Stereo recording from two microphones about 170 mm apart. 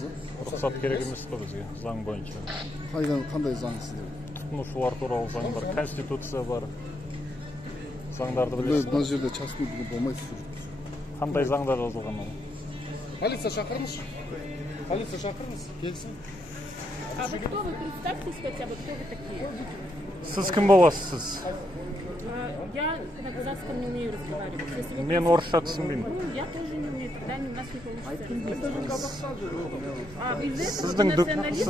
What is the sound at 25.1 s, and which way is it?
Speech, 25° right (ahead or behind).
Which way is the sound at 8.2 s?
15° left (ahead or behind).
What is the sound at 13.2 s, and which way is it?
Speech, 70° left (ahead or behind).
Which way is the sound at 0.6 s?
10° left (ahead or behind).